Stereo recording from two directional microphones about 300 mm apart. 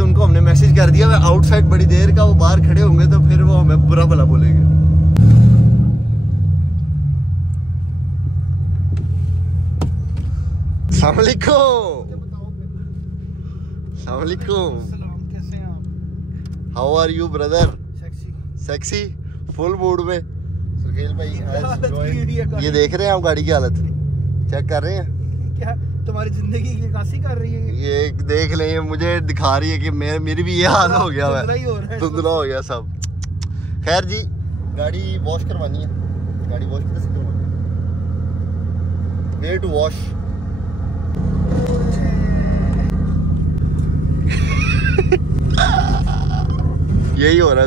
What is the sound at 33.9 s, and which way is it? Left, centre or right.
Speech, centre.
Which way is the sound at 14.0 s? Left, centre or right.
Right.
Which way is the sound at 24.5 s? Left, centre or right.
Centre.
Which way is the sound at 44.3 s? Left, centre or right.
Right.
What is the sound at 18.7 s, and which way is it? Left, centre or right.
Speech, right.